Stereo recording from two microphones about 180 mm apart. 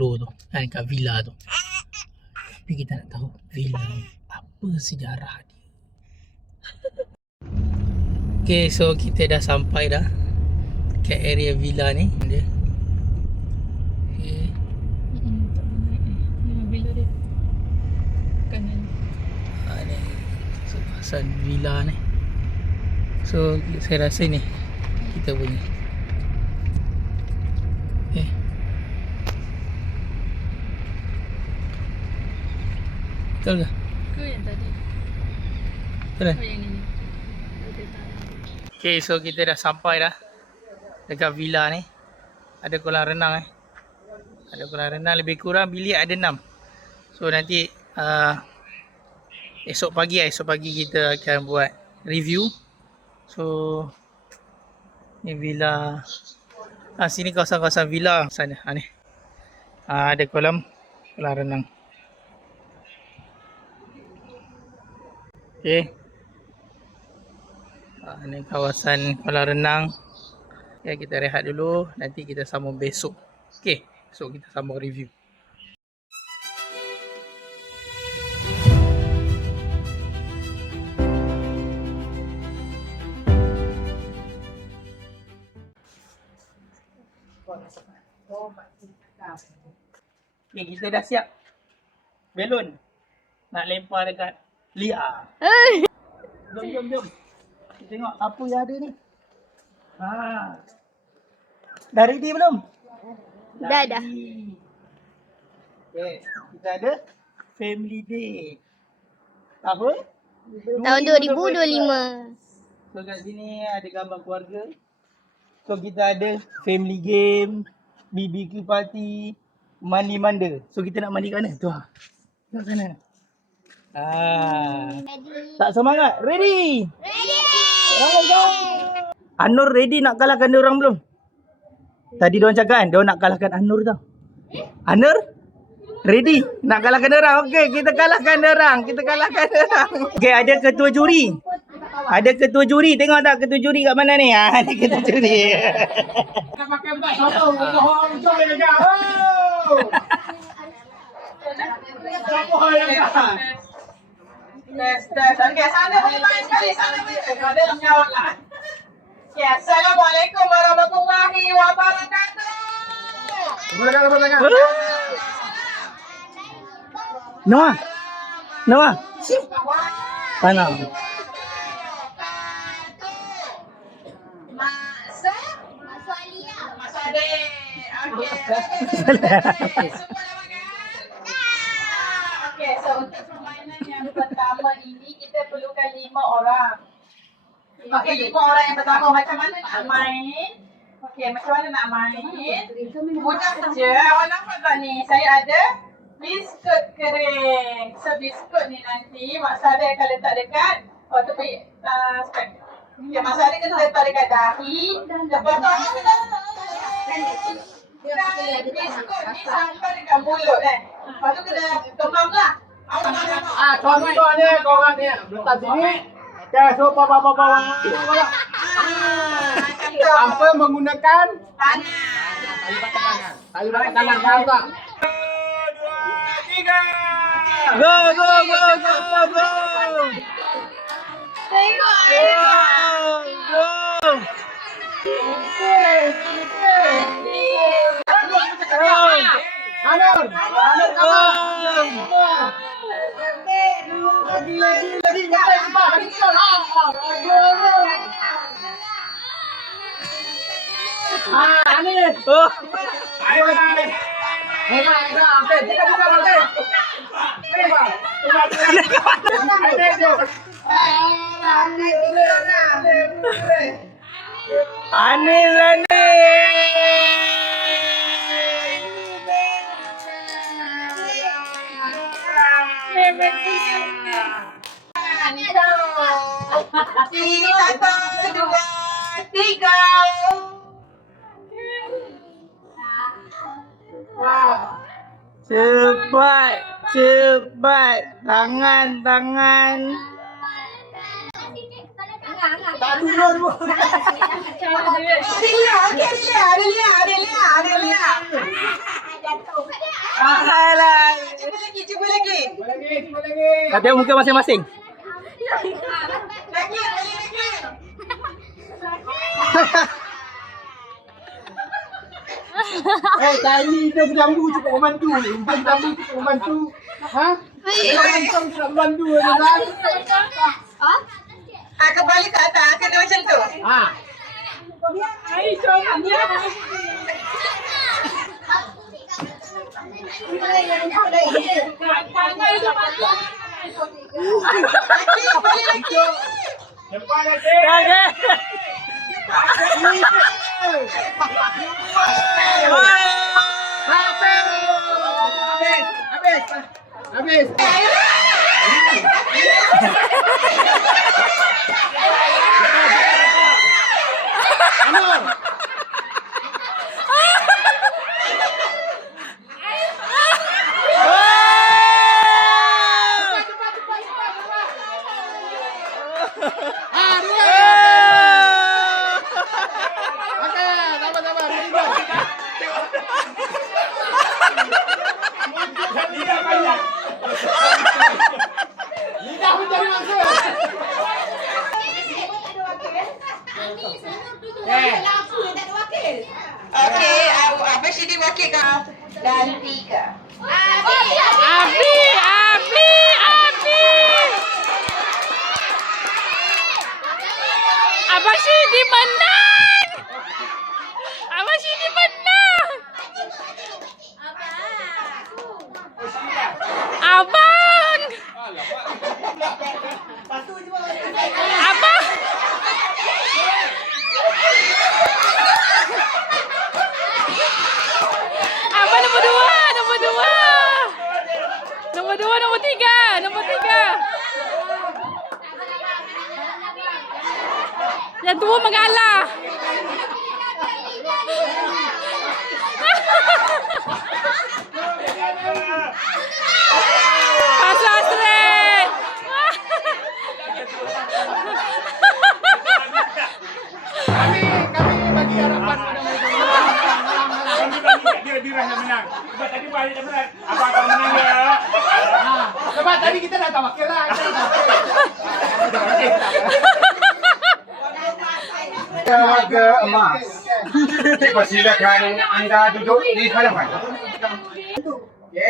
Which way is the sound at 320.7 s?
35° left (ahead or behind).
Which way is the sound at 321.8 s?
70° right (ahead or behind).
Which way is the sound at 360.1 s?
10° left (ahead or behind).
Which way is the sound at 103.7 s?
15° right (ahead or behind).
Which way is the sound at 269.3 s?
65° right (ahead or behind).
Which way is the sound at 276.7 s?
20° left (ahead or behind).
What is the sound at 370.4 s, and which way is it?
Chatter, 60° right (ahead or behind).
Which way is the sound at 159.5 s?
20° left (ahead or behind).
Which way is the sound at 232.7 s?
5° left (ahead or behind).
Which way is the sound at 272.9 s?
45° right (ahead or behind).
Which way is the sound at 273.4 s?
65° right (ahead or behind).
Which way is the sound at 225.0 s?
65° right (ahead or behind).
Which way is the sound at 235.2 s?
35° right (ahead or behind).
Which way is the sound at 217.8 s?
20° left (ahead or behind).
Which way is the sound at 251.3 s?
40° right (ahead or behind).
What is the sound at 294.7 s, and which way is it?
A woman's voice, 20° left (ahead or behind).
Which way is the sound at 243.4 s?
25° right (ahead or behind).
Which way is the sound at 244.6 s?
30° right (ahead or behind).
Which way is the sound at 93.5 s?
10° left (ahead or behind).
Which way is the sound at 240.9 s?
5° left (ahead or behind).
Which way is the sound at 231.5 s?
35° right (ahead or behind).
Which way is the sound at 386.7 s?
45° left (ahead or behind).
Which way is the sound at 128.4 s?
35° left (ahead or behind).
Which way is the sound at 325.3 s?
55° right (ahead or behind).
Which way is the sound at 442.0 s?
Centre (ahead or behind).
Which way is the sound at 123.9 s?
40° left (ahead or behind).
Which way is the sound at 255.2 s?
60° right (ahead or behind).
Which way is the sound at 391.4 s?
5° left (ahead or behind).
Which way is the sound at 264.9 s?
10° left (ahead or behind).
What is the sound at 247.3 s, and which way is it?
Music, 35° right (ahead or behind).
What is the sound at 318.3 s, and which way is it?
A man's voice, 5° left (ahead or behind).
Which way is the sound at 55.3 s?
10° left (ahead or behind).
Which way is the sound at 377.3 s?
Centre (ahead or behind).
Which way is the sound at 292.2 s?
30° left (ahead or behind).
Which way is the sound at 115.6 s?
20° right (ahead or behind).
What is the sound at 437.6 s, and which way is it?
Chatter, 5° left (ahead or behind).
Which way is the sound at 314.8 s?
5° left (ahead or behind).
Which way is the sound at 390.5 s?
60° right (ahead or behind).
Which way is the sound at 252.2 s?
5° left (ahead or behind).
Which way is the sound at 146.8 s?
65° right (ahead or behind).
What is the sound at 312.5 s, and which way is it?
Speech, centre (ahead or behind).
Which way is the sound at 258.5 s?
5° left (ahead or behind).